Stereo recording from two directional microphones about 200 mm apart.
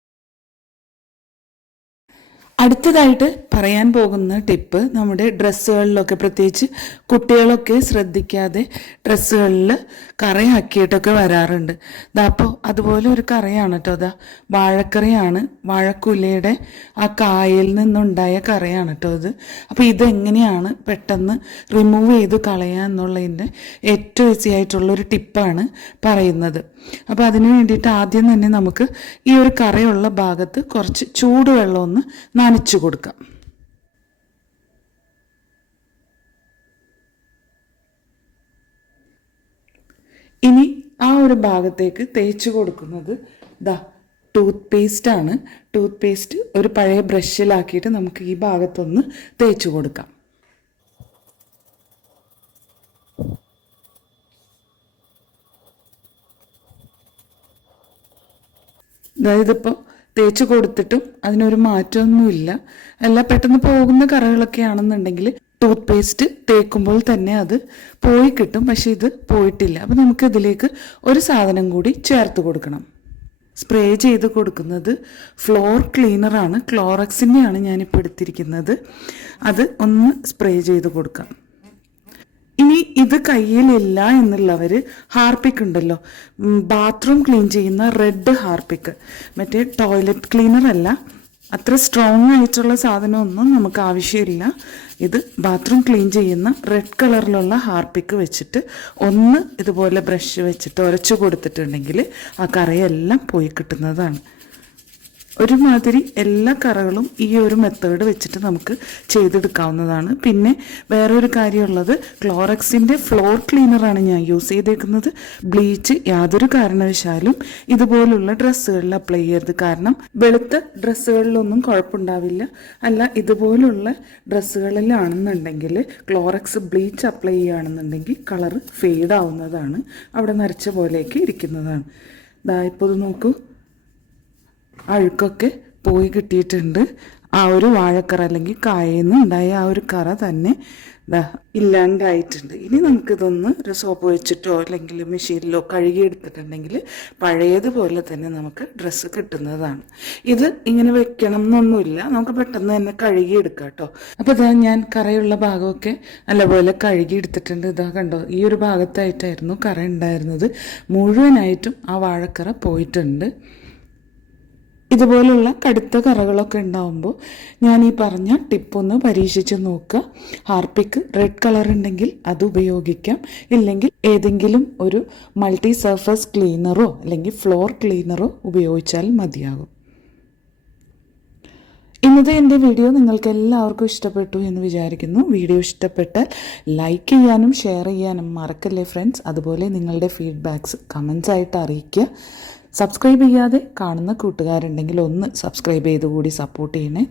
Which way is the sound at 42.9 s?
30° left (ahead or behind).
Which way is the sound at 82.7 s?
50° left (ahead or behind).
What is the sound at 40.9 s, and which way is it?
A woman's voice, 45° left (ahead or behind).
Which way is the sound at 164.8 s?
30° left (ahead or behind).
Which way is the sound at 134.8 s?
50° left (ahead or behind).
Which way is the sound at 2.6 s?
30° left (ahead or behind).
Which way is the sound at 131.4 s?
55° left (ahead or behind).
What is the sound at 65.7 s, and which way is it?
Speech, 40° left (ahead or behind).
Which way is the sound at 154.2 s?
45° left (ahead or behind).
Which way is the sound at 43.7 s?
45° left (ahead or behind).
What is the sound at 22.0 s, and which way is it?
A woman's voice, 35° left (ahead or behind).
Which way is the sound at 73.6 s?
50° left (ahead or behind).